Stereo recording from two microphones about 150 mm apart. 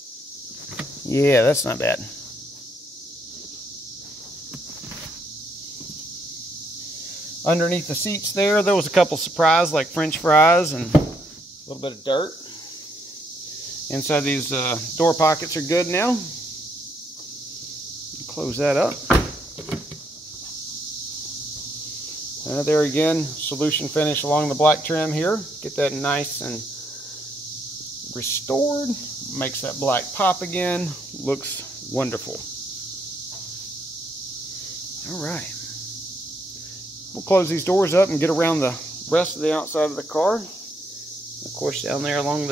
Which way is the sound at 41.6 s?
Centre (ahead or behind).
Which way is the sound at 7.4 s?
10° left (ahead or behind).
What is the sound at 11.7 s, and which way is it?
Speech, 30° left (ahead or behind).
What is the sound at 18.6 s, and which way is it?
Speech, 5° right (ahead or behind).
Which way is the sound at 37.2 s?
15° left (ahead or behind).